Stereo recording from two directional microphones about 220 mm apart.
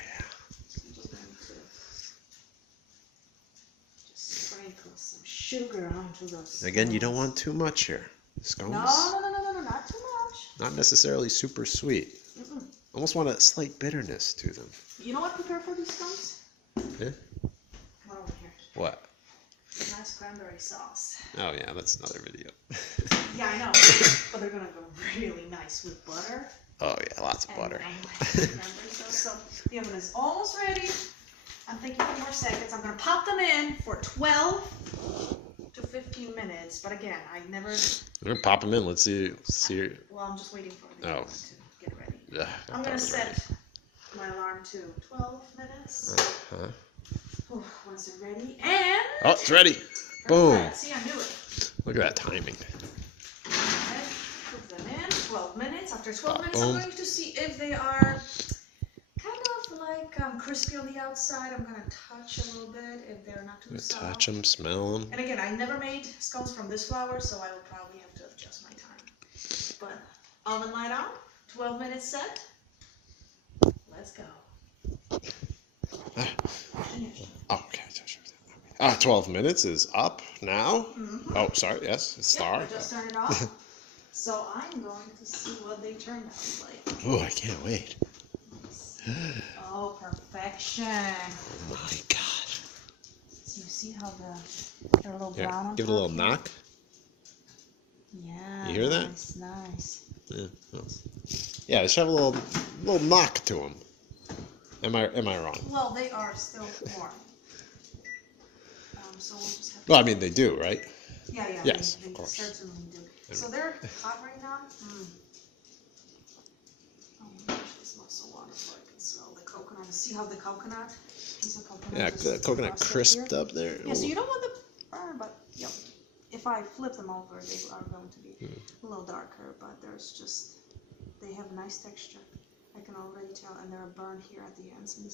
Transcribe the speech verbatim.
Just sprinkle some sugar onto those. Again, you don't want too much here. Scones. No, no, no, no, no, no, not too much. Not necessarily super sweet. Mm-mm. Almost want a slight bitterness to them. You know what to prepare for these scones? Yeah. Come on over here. What? Nice cranberry sauce. Oh yeah, that's another video. Yeah, I know. But they're gonna go really nice with butter. Oh yeah, lots of and butter. Cranberry sauce. So the oven is almost ready. I'm thinking for more seconds. I'm gonna pop them in for twelve to fifteen minutes. But again, I never. We're gonna pop them in. Let's see. Let's see. Well, I'm just waiting for the oh. oven to get ready. Yeah. I'm gonna set ready. my alarm to twelve minutes. Uh huh. Once it's ready, and oh, it's ready! Boom! See, I knew it. Look at that timing. Okay, put them in. Twelve minutes. After twelve uh, minutes, boom. I'm going to see if they are kind of like um, crispy on the outside. I'm gonna touch a little bit if they're not too soft. Touch them, smell them. And again, I never made scones from this flour, so I will probably have to adjust my time. But oven light on. Twelve minutes set. Let's go. Oh, okay. Ah, twelve minutes is up now. Mm-hmm. Oh, sorry. Yes, it's started. Yeah, just turned it off. So I'm going to see what they turned out like. Oh, I can't wait. Oh, perfection. Oh my God. So you see how the they're a little Here, brown on Give top it a little here? knock. Yeah. You hear that? Nice, nice. Yeah. Well, yeah, they should have a little, little knock to them. Am I am I wrong? Well, they are still warm. Um, so we'll just have to well, I mean, they do, right? Yeah, yeah. Yes, they, they of course. certainly do. So they're hot right now. Mm. Oh my gosh, this smells so wonderful. I can smell the coconut. See how the coconut? Piece of coconut yeah, the coconut crisped up there. Yeah, so you don't want the burn, but yep. If I flip them over, they are going to be mm. a little darker. But there's just they have a nice texture. I can already tell, and there are burn here at the ends.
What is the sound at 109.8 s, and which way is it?
Speech, 35° left (ahead or behind).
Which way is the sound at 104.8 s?
30° left (ahead or behind).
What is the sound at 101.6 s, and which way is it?
Speech, 35° left (ahead or behind).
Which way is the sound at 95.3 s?
35° left (ahead or behind).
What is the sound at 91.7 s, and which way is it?
Speech, 40° left (ahead or behind).